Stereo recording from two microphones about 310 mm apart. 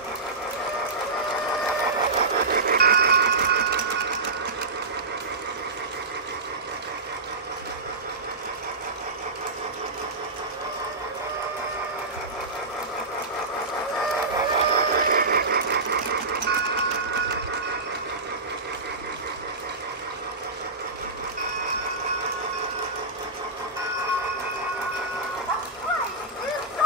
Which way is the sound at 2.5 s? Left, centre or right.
Right.